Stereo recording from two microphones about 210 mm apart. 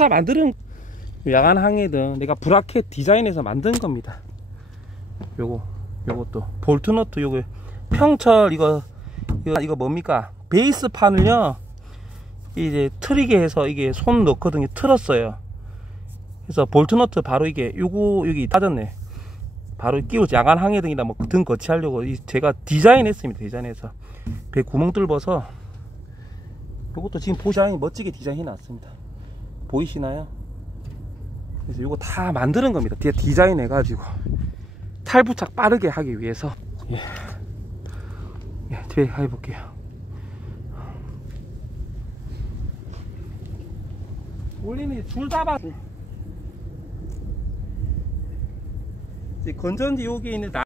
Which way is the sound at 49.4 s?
15° left (ahead or behind).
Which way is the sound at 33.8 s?
10° right (ahead or behind).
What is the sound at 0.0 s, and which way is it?
Speech, 45° right (ahead or behind).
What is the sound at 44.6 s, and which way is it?
Speech, 5° right (ahead or behind).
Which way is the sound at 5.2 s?
20° left (ahead or behind).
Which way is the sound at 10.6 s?
20° right (ahead or behind).